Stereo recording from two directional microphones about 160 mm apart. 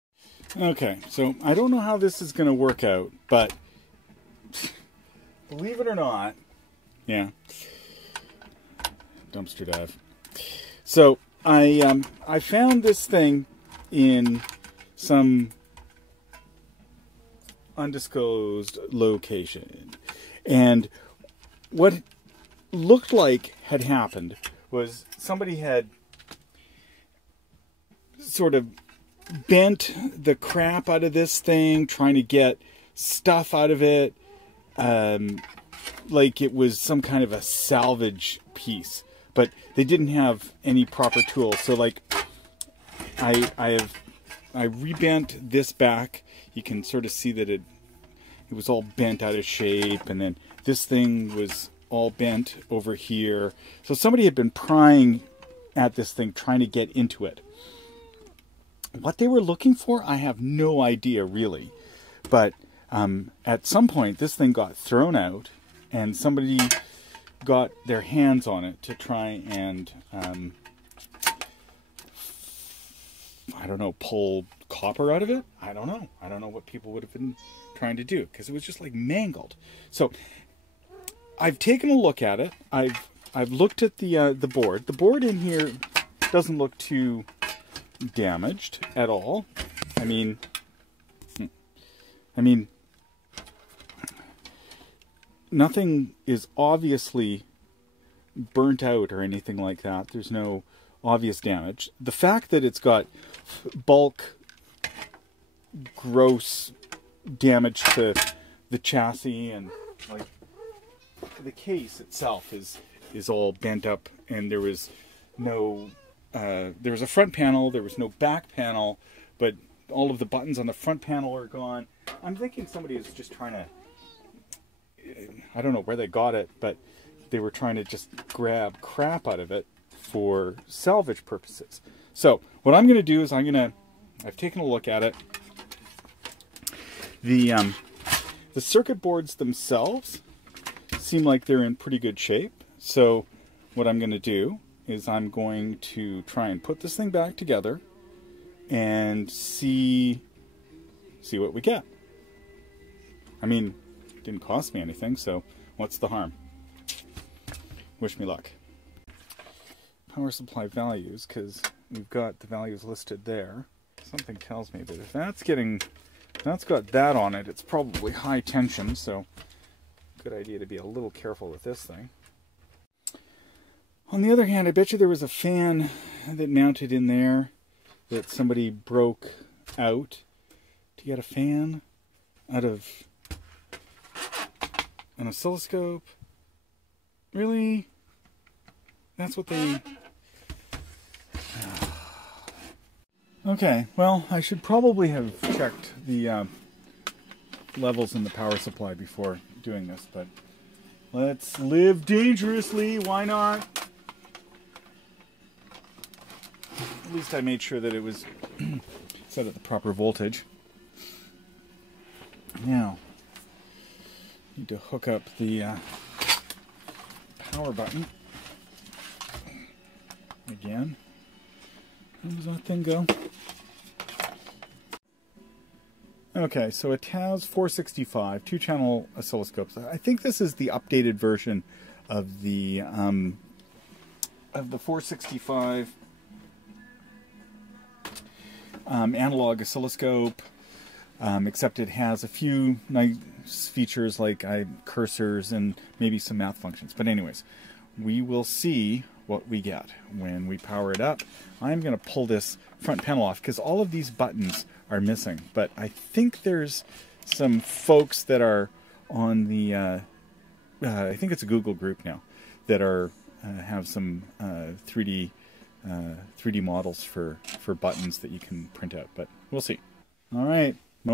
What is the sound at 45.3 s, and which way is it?
Speech, 45° left (ahead or behind).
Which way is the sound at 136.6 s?
Centre (ahead or behind).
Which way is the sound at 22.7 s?
30° left (ahead or behind).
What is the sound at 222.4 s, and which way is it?
Speech, 35° left (ahead or behind).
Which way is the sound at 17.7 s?
25° left (ahead or behind).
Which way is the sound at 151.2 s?
40° left (ahead or behind).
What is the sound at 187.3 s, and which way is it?
Speech, 55° left (ahead or behind).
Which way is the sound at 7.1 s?
45° left (ahead or behind).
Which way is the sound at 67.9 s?
35° left (ahead or behind).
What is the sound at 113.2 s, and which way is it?
Speech, 50° left (ahead or behind).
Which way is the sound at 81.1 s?
55° left (ahead or behind).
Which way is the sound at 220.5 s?
45° left (ahead or behind).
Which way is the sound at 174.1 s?
35° left (ahead or behind).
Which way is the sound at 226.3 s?
15° left (ahead or behind).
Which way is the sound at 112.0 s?
45° left (ahead or behind).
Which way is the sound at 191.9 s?
20° left (ahead or behind).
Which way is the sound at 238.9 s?
35° left (ahead or behind).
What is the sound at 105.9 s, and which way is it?
Speech, 30° left (ahead or behind).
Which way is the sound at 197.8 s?
5° left (ahead or behind).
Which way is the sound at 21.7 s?
30° left (ahead or behind).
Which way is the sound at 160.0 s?
30° left (ahead or behind).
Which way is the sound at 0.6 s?
45° left (ahead or behind).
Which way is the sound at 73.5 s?
40° left (ahead or behind).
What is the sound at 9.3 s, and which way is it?
Speech, 45° left (ahead or behind).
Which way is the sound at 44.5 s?
45° left (ahead or behind).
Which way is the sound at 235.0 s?
30° left (ahead or behind).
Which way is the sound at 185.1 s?
45° left (ahead or behind).